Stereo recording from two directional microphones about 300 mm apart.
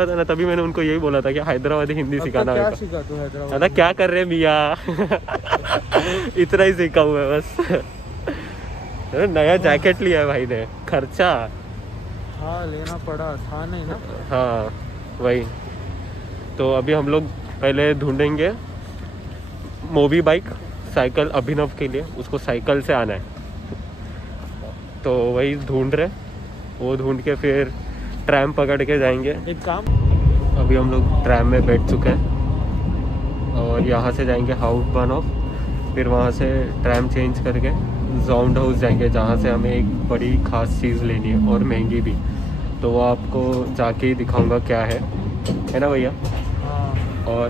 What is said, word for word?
ना तभी मैंने उनको यही बोला था कि हैदराबादी हिंदी सिखाना है। दादा क्या कर रहे मियाँ इतना ही सीखा हुआ है बस। नया जैकेट लिया है भाई ने, खर्चा हाँ लेना पड़ा था नहीं ना। हाँ वही, तो अभी हम लोग पहले ढूंढेंगे मोबी बाइक साइकिल अभिनव के लिए, उसको साइकिल से आना है तो वही ढूंढ रहे, वो ढूंढ के फिर ट्रैम पकड़ के जाएंगे। एक काम, अभी हम लोग ट्रैम में बैठ चुके हैं और यहाँ से जाएंगे हाउस बनॉफ, फिर वहाँ से ट्रैम चेंज करके जाउंड हाउस जाएंगे जहाँ से हमें एक बड़ी खास चीज़ लेनी है और महंगी भी, तो वो आपको जाके ही दिखाऊंगा क्या है है ना भैया। हाँ। और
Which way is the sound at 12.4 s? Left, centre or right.
Centre.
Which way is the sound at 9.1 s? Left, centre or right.
Centre.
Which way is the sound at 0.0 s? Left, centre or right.
Centre.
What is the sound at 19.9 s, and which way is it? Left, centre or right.
Speech, centre.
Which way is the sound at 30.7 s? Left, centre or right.
Centre.